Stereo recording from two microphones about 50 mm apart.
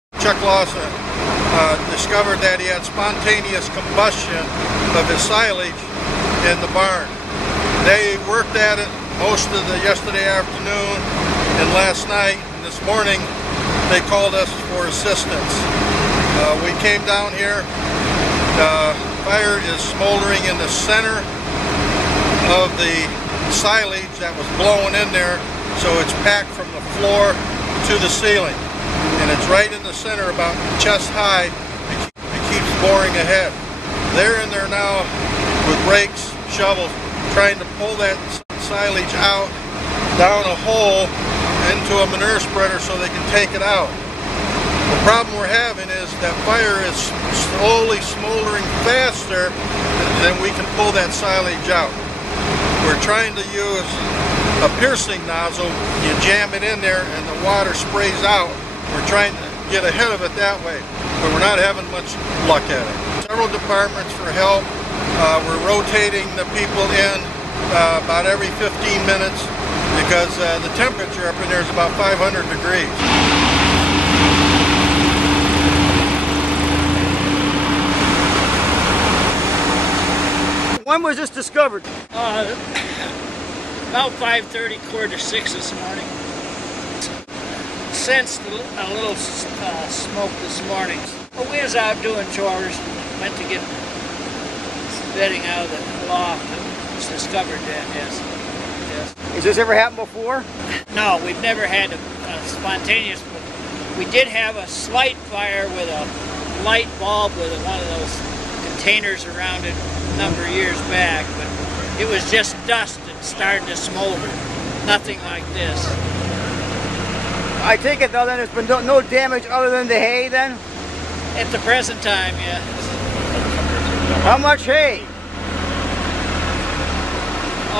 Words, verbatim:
Chuck Lawson uh, discovered that he had spontaneous combustion of his silage in the barn. They worked at it most of the yesterday afternoon and last night, and this morning they called us for assistance. Uh, we came down here. The fire is smoldering in the center of the silage that was blowing in there, so it's packed from the floor to the ceiling, and it's right in the center, about chest high. It keeps boring ahead. They're in there now with rakes, shovels, trying to pull that silage out down a hole into a manure spreader so they can take it out. The problem we're having is that fire is slowly smoldering faster than we can pull that silage out. We're trying to use a piercing nozzle. You jam it in there and the water sprays out. We're trying to get ahead of it that way, but we're not having much luck at it. Several departments for help. Uh, we're rotating the people in uh, about every fifteen minutes because uh, the temperature up in there is about five hundred degrees. When was this discovered? Uh, about five thirty, quarter to six this morning. Sensed a little uh, smoke this morning. Well, we was out doing chores, went to get bedding out of the loft, and was discovered that, yes. yes. Has this ever happened before? No, we've never had a, a spontaneous, but we did have a slight fire with a light bulb with one of those containers around it a number of years back, but it was just dust and started to smolder. Nothing like this. I take it though then there's been no, no damage other than the hay then? At the present time, yeah. How much hay?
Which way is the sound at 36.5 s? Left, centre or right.
Centre.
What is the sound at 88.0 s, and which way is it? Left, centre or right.
Speech, centre.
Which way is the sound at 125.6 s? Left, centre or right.
Left.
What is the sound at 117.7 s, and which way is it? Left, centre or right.
Speech, right.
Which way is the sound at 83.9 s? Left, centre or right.
Centre.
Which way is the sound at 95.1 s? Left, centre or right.
Centre.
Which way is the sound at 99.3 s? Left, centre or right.
Right.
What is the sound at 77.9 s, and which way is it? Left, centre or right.
Vehicle, right.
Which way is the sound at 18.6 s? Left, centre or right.
Centre.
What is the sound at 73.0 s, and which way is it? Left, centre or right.
Vehicle, centre.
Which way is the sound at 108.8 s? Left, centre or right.
Centre.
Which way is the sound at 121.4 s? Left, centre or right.
Centre.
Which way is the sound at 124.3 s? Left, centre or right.
Right.